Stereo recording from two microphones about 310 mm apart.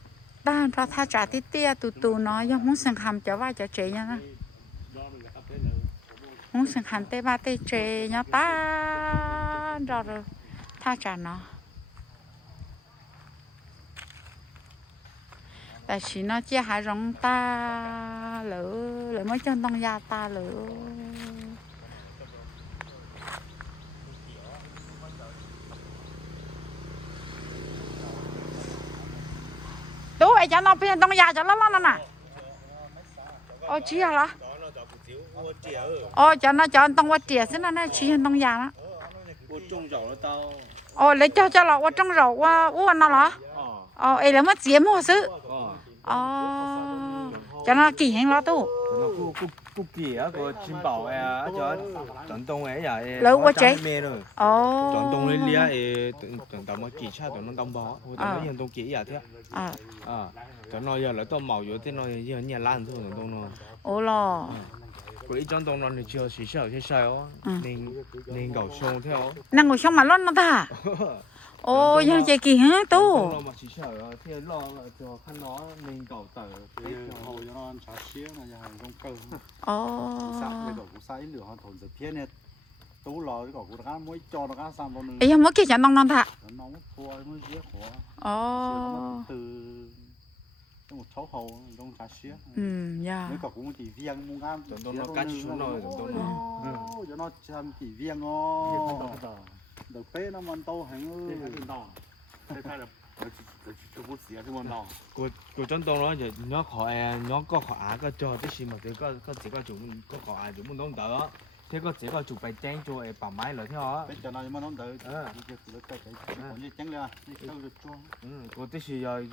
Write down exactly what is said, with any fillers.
บ้านเพราะถ้าจ่าเตี้ยๆตูๆน้อยยังหุ้งสังคำจะว่าจะเจ๊ยังนะหุ้งสังคำเต้บ้าเต้เจ๊ยังตารอเลยถ้าจ่าเนาะแต่ชีnó chia hai rong ta lỡ lỡ mới chân tông gia ta lỡ tú ai cho nó bên tông gia cho nó nó nè ô chia hả ô cho nó cho tông qua chia xí nó nó chia tông gia đó ô lấy cho cho lọ qua trong rổ qua uống nó hả ờ ấy là mất giếm mua xứ ờ cho nó kỳ hành lo tu nó cú cú kỳ á có chim bảo à cho chọn đông ấy giờ lâu quá chế ờ chọn đông lên lia ấy chọn tao mới kỳ cha tụi nó đông bó tụi nó hiện đông kỳ giờ thế à à tụi nó giờ là tao màu rồi thế nó giờ nhà lan thôi tụi nó ô lo cái chọn đông nó thì chưa xí xẻo xí xẻo nên nên gạo sông theo năng gạo sông mà lót nó ta ô giờ chơi kỳ hả tu ấy giờ mới kia chẳng nong non thà ô một cháu hầu trong trà xía, ừ, dạ. Mấy cậu cũng chỉ viên mua ăn, cho nó cắt xuống rồi, cho nó chăm chỉ viên ngô, được phê nó mòn tàu hàng ơi, đỏ, thế thay là cho bút xía thì mòn đỏ. Cô cô chân tàu nó giờ nó khỏi nó có khỏi á cái cho cái gì mà cái có có chỉ có chủ có khỏi á chủ muốn đóng đỡ, thế có chỉ có chủ bài trắng cho em bảo máy rồi theo á. Cái cho nó mà đóng đỡ, cái cái cái cái trắng lên, cái cái cho. Ừ, cô cái gì rồi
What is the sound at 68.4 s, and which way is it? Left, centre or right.
Speech, left.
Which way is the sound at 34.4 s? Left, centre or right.
Right.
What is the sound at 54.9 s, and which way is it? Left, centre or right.
Speech, centre.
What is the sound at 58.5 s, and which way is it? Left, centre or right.
Speech, left.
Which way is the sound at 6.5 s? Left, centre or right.
Centre.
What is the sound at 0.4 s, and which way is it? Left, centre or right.
Speech, centre.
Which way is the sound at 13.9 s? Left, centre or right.
Centre.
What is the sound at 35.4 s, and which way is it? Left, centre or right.
Speech, right.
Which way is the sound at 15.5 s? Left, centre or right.
Centre.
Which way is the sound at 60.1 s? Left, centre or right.
Left.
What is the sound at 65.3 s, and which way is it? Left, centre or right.
Speech, left.